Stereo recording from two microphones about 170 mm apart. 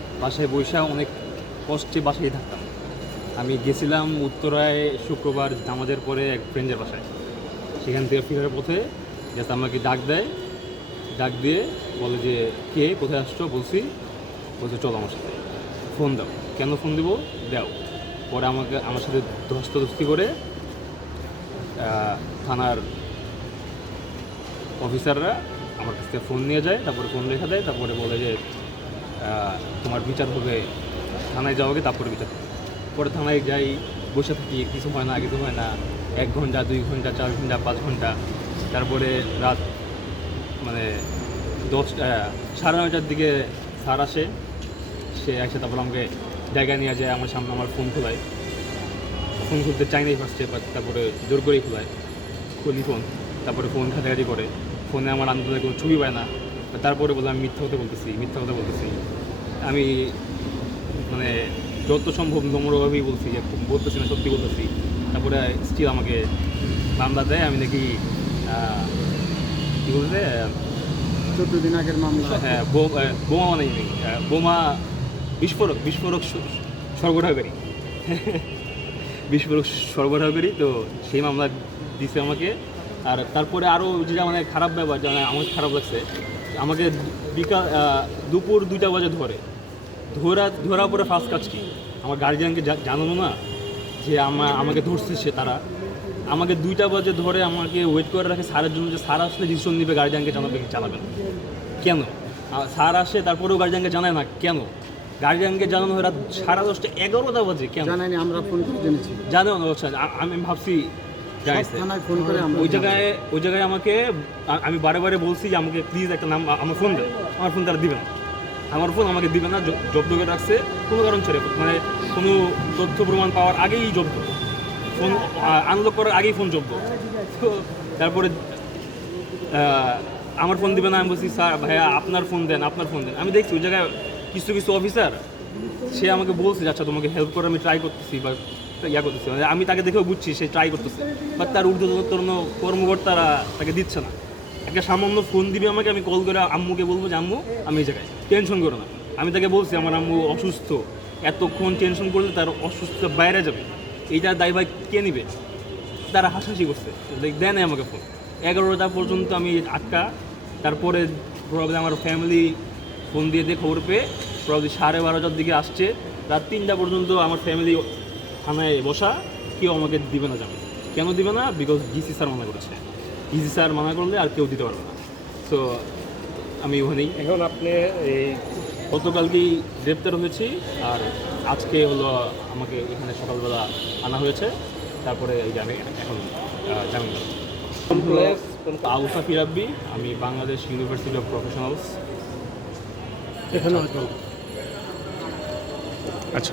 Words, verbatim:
বাসায় বসে অনেক কষ্টে বাসায় থাকতাম। আমি গেছিলাম উত্তরায় শুক্রবার নামাজের পরে এক ফ্রেন্ডের বাসায়। সেখান থেকে ফেরার পথে যাতে আমাকে ডাক দেয়, ডাক দিয়ে বলে যে কে কোথায় আসছো, বলছি বলছে চলো আমার সাথে, ফোন দাও। কেন ফোন দেবো, দাও। পরে আমাকে আমার সাথে ধস্তাধস্তি করে থানার অফিসাররা আমার কাছ থেকে ফোন নিয়ে যায়, তারপরে ফোন রেখা দেয়, তারপরে বলে যে তোমার বিচার হবে, থানায় যাওয়াকে তারপরে বিচার হবে। পরে থানায় যাই, বসে থাকি, কিছু হয় না, কিছু হয় না, এক ঘন্টা দুই ঘন্টা চার ঘন্টা পাঁচ ঘন্টা তারপরে রাত মানে দশটা সাড়ে নয়টার দিকে স্যার আসে। সে আসে তারপর আমাকে জায়গা নিয়ে যায়, আমার সামনে আমার ফোন খোলায়। ফোন খুলতে চাই নাই ফার্স্টে, তারপরে জোর করেই খোলায়, খুলি ফোন। তারপরে ফোন ঘাটাঘাটি করে, ফোনে আমার আন্দোলনের কোনো ছবি পায় না। তারপরে বলে আমি মিথ্যা কথা বলতেছি মিথ্যা কথা বলতেছি আমি মানে যত সম্ভব নম্রভাবেই বলছি যে বলতেছি না, সত্যি বলতেছি। তারপরে স্টিল আমাকে মামলা দেয়। আমি নাকি কী বলতে চোদ্দ দিন আগের মামলা, হ্যাঁ বোমা মানে বোমা বিস্ফোরক বিস্ফোরক সরবরাহকারী বিস্ফোরক সরবরাহকারী তো সেই মামলা দিছে আমাকে। আর তারপরে আরও যেটা মানে খারাপ ব্যাপার, যেমন আমার খারাপ লাগছে, আমাকে বিকাল দুপুর দুইটা বাজে ধরে ধরা ধরার পরে ফার্স্ট কাজ কি, আমার গার্জিয়ানকে জানানো না যে আমা আমাকে ধরছে সে। তারা আমাকে দুইটা বাজে ধরে আমাকে ওয়েট করে রাখে স্যারের জন্য, যে স্যার আসলে ডিসিশন নেবে গার্জিয়ানকে জানাবে চালাবেন কেন। স্যার আসে তারপরেও গার্জিয়ানকে জানায় না কেন। গার্জিয়ানকে জানানো হয় রাত সাড়ে দশটা এগারোটা বাজে, কেন জানায়নি? আমরা ফোন করে জেনেছি, জানো না? আমি ভাবছি ফোন করে ওই জায়গায় ওই জায়গায় আমাকে আমি বারে বারে বলছি যে আমাকে প্লিজ একটা নাম, আমার ফোন দেয়। আমার ফোন তারা দিবে না, আমার ফোন আমাকে দিবে না, জব্দ করে রাখছে কোনো কারণ ছেড়ে, মানে কোনো তথ্য প্রমাণ পাওয়ার আগেই জব্দ, ফোন আনলক করার আগেই ফোন জব্দ। তো তারপরে আমার ফোন দিবে না। আমি বলছি স্যার ভাইয়া আপনার ফোন দেন, আপনার ফোন দেন। আমি দেখছি ওই জায়গায় কিছু কিছু অফিসার সে আমাকে বলছে আচ্ছা তোমাকে হেল্প করে আমি ট্রাই করতেছি বা ইয়া করতেছি, মানে আমি তাকে দেখেও বুঝছি সে ট্রাই করতেছে, বাট তার ঊর্ধ্বতন কর্মকর্তারা তাকে দিচ্ছে না। একটা সামান্য ফোন দিবে আমাকে, আমি কল করে আম্মুকে বলবো যে আম্মু আমি এই জায়গায়, টেনশন করো না। আমি তাকে বলছি আমার আম্মু অসুস্থ, এতক্ষণ টেনশন করলে তার অসুস্থতা বাইরে যাবে, এইটার দায়ভার কে নিবে? তারা হাসাহাসি করছে, দেয় নাই আমাকে ফোন। এগারোটা পর্যন্ত আমি আটকা। তারপরে প্রবলেম আমার ফ্যামিলি ফোন দিয়ে দিয়ে খবর পেয়ে প্রবলেম সাড়ে বারোটার দিকে আসছে, রাত তিনটা পর্যন্ত আমার ফ্যামিলি থানায় বসা, কেউ আমাকে দিবে না যাবে। কেন দিবে না? বিকজ ডিসি স্যার মানা করেছে, ডিসি স্যার মানা করলে আর কেউ দিতে পারবে না। সো আমি ওখানেই। এখন আপনি এই গতকালকেই গ্রেপ্তার হয়েছি, আর আজকে হলো আমাকে এখানে সকালবেলা আনা হয়েছে। তারপরে এই যে আমি এখন জামিন আউসাফি রাব্বি, আমি বাংলাদেশ ইউনিভার্সিটি অফ প্রফেশনালস এখানে। আচ্ছা।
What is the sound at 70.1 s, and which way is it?
A man's voice, 20° left (ahead or behind).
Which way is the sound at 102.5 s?
25° left (ahead or behind).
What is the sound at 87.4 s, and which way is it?
A man's voice, 25° left (ahead or behind).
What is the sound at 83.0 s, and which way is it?
A man's voice, 25° left (ahead or behind).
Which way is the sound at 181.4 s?
25° left (ahead or behind).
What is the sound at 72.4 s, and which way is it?
A man's voice, 20° left (ahead or behind).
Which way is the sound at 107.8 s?
10° right (ahead or behind).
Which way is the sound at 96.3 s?
25° left (ahead or behind).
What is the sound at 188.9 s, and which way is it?
Speech, 30° left (ahead or behind).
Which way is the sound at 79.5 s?
20° left (ahead or behind).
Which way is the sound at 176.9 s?
60° left (ahead or behind).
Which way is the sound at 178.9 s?
25° left (ahead or behind).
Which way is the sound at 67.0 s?
20° left (ahead or behind).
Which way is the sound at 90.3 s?
30° left (ahead or behind).